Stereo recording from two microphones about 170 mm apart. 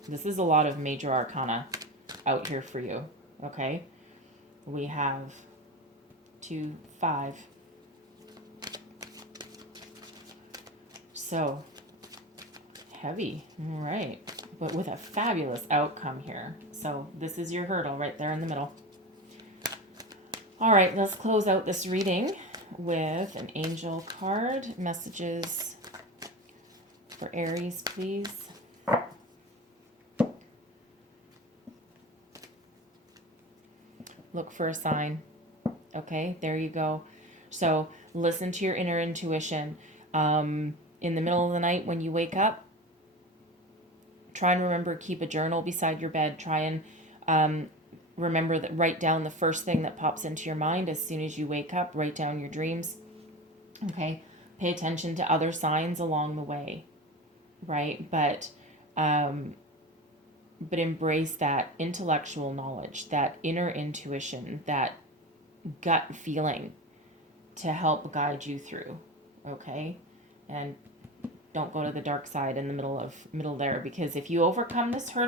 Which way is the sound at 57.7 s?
45° right (ahead or behind).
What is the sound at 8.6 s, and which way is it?
Shuffling cards, 25° right (ahead or behind).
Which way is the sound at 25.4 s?
25° right (ahead or behind).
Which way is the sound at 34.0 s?
50° right (ahead or behind).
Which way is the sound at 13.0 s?
45° right (ahead or behind).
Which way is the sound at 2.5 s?
45° right (ahead or behind).